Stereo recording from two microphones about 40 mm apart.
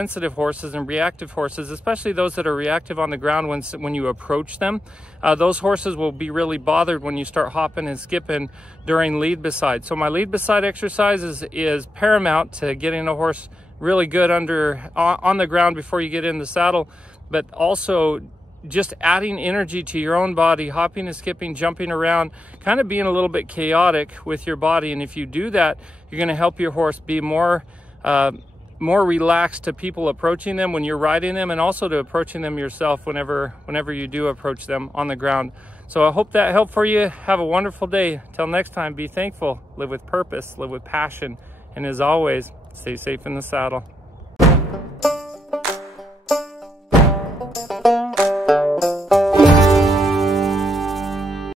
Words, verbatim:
sensitive horses and reactive horses, especially those that are reactive on the ground when, when you approach them. Uh, those horses will be really bothered when you start hopping and skipping during lead beside. So my lead beside exercise is, is paramount to getting a horse really good under on the ground before you get in the saddle, but also just adding energy to your own body, hopping and skipping, jumping around, kind of being a little bit chaotic with your body. And if you do that, you're going to help your horse be more uh, more relaxed to people approaching them when you're riding them, and also to approaching them yourself whenever whenever you do approach them on the ground. So I hope that helped for you. Have a wonderful day. Till next time, be thankful, live with purpose, live with passion, and as always, stay safe in the saddle.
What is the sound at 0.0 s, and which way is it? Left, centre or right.
Speech, right.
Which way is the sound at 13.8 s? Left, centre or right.
Right.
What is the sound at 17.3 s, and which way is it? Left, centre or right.
Speech, right.